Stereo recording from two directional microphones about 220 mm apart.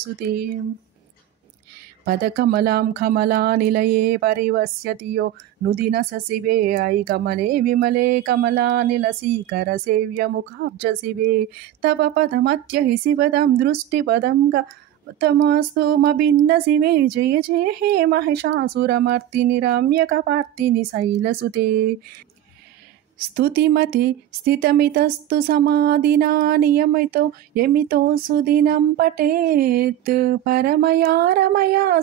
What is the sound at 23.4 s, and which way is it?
Speech, 45° right (ahead or behind).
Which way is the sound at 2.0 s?
45° right (ahead or behind).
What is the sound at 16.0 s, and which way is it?
Speech, 45° right (ahead or behind).